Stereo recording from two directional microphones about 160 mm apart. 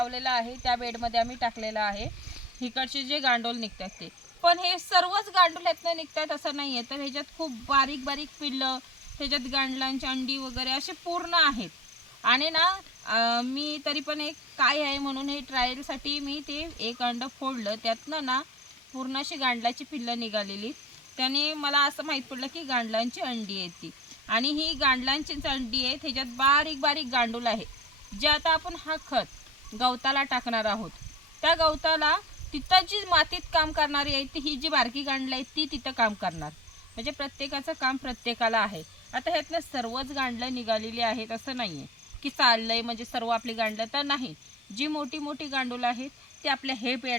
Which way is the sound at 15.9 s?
5° right (ahead or behind).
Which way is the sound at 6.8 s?
5° right (ahead or behind).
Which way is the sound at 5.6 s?
40° right (ahead or behind).